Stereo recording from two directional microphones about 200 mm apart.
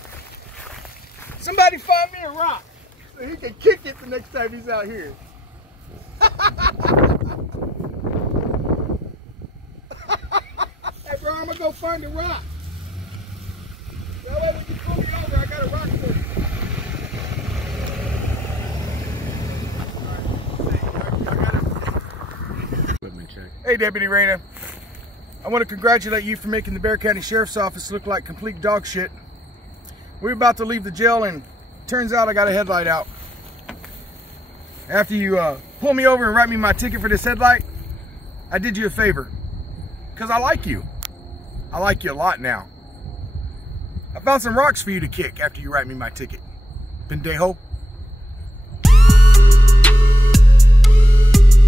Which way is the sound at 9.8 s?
65° right (ahead or behind).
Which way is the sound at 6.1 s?
55° right (ahead or behind).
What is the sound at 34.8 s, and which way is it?
A man's voice, 15° right (ahead or behind).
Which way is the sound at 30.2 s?
20° right (ahead or behind).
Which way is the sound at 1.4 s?
55° left (ahead or behind).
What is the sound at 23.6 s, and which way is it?
A man's voice, 15° right (ahead or behind).